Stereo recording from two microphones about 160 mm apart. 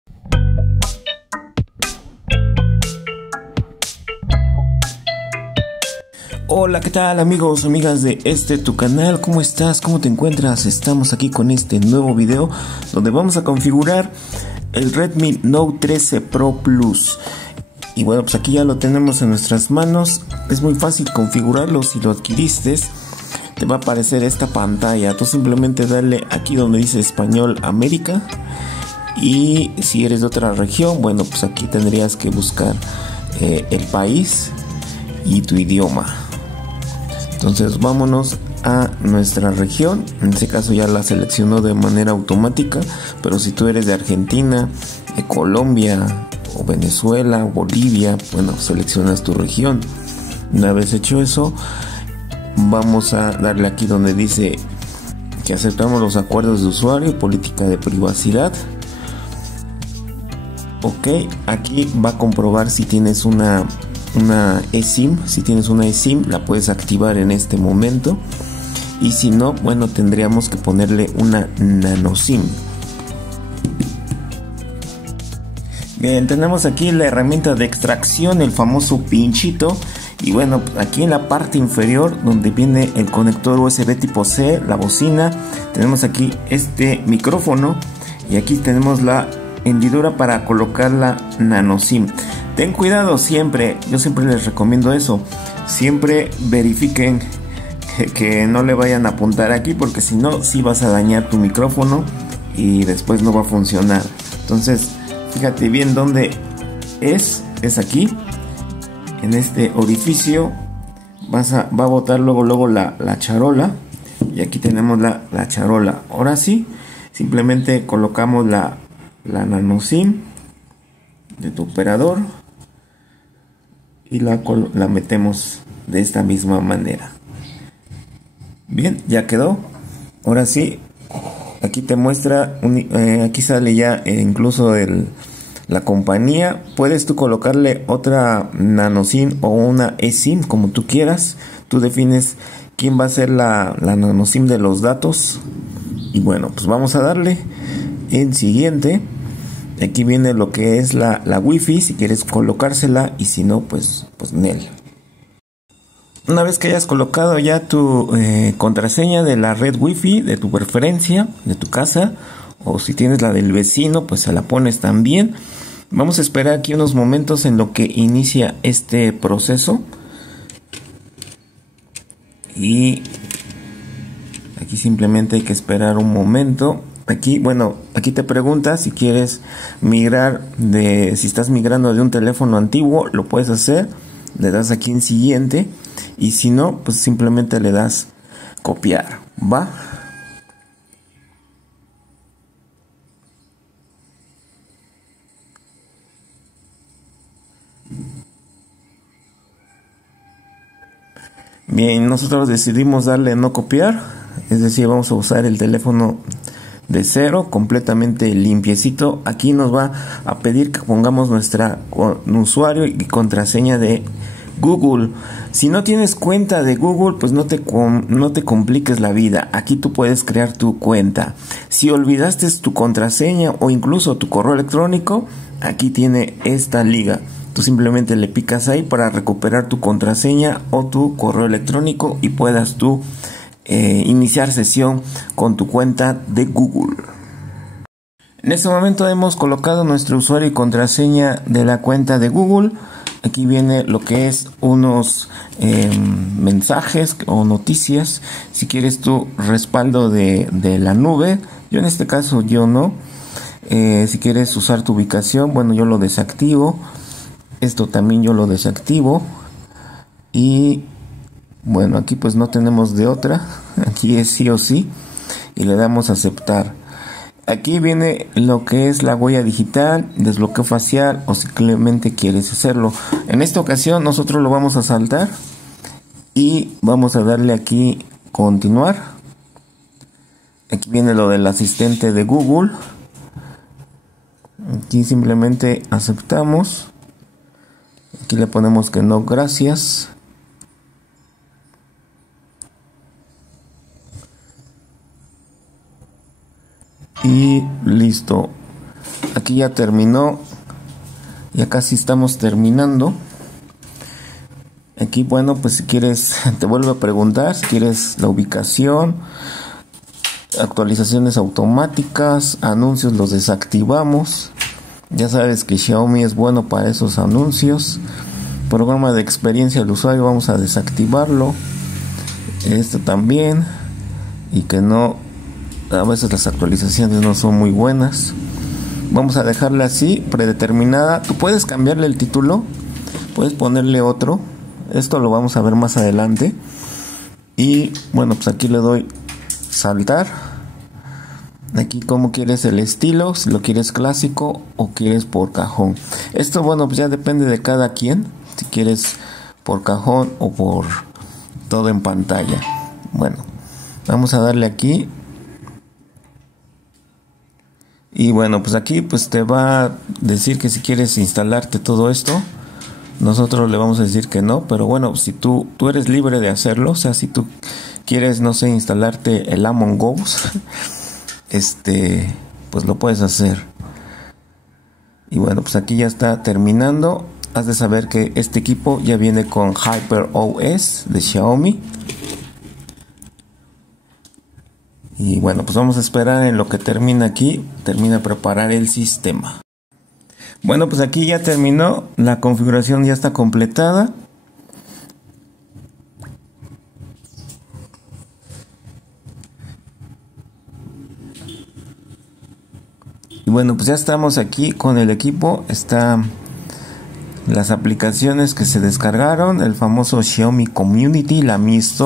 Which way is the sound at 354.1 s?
25° left (ahead or behind).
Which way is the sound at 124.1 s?
15° left (ahead or behind).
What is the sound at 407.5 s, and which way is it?
Speech, 20° left (ahead or behind).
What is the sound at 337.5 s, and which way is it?
Speech, 25° left (ahead or behind).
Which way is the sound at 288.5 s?
10° left (ahead or behind).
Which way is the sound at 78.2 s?
Centre (ahead or behind).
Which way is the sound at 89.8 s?
Centre (ahead or behind).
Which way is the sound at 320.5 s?
25° left (ahead or behind).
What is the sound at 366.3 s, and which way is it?
Speech, 35° left (ahead or behind).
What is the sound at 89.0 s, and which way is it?
Speech, 10° left (ahead or behind).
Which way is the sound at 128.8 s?
15° left (ahead or behind).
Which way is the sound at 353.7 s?
15° left (ahead or behind).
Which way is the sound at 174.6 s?
15° left (ahead or behind).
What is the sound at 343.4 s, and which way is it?
Speech, 30° left (ahead or behind).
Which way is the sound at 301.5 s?
20° left (ahead or behind).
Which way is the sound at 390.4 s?
10° left (ahead or behind).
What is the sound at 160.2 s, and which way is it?
Speech, 15° left (ahead or behind).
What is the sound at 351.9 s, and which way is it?
Speech, 30° left (ahead or behind).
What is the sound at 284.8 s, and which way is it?
Speech, 20° left (ahead or behind).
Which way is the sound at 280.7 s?
15° left (ahead or behind).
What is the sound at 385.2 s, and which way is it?
Speech, 20° left (ahead or behind).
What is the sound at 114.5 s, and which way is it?
Speech, 10° left (ahead or behind).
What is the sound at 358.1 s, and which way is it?
Speech, 25° left (ahead or behind).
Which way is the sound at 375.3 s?
25° left (ahead or behind).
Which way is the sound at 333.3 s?
35° left (ahead or behind).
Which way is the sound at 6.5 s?
45° left (ahead or behind).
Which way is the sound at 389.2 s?
30° left (ahead or behind).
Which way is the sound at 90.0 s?
10° left (ahead or behind).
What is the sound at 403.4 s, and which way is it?
Speech, 25° left (ahead or behind).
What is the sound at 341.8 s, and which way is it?
Speech, 30° left (ahead or behind).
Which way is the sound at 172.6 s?
15° left (ahead or behind).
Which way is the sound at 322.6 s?
25° left (ahead or behind).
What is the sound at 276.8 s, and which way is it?
Speech, 15° left (ahead or behind).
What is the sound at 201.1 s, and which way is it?
Speech, 15° left (ahead or behind).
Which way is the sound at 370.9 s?
15° left (ahead or behind).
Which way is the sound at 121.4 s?
10° left (ahead or behind).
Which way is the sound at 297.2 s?
20° left (ahead or behind).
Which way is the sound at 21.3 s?
40° left (ahead or behind).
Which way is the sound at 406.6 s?
20° left (ahead or behind).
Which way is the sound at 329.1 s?
20° left (ahead or behind).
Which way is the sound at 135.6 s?
20° left (ahead or behind).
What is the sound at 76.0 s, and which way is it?
Speech, 20° left (ahead or behind).